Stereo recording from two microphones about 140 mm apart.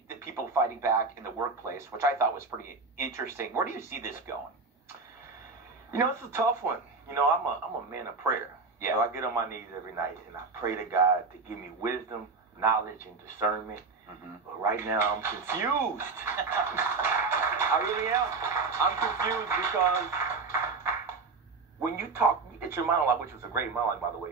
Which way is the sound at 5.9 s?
20° right (ahead or behind).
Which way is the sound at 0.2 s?
20° right (ahead or behind).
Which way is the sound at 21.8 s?
15° right (ahead or behind).